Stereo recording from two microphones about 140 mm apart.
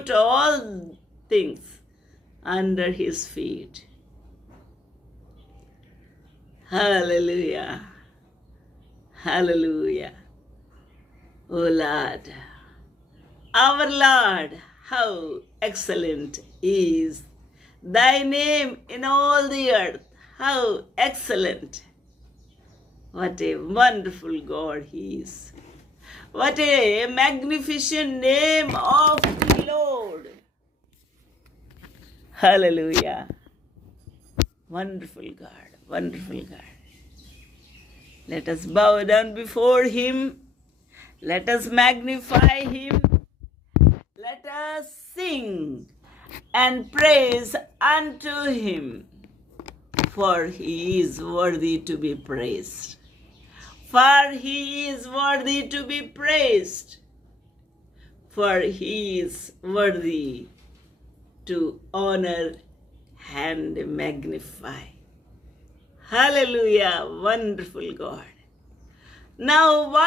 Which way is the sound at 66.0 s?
Centre (ahead or behind).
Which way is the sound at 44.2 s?
25° left (ahead or behind).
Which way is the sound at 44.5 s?
10° left (ahead or behind).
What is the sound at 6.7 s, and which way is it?
Speech, 5° right (ahead or behind).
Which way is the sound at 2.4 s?
5° right (ahead or behind).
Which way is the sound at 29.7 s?
90° right.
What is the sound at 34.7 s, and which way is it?
A woman's voice, 5° right (ahead or behind).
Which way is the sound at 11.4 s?
5° right (ahead or behind).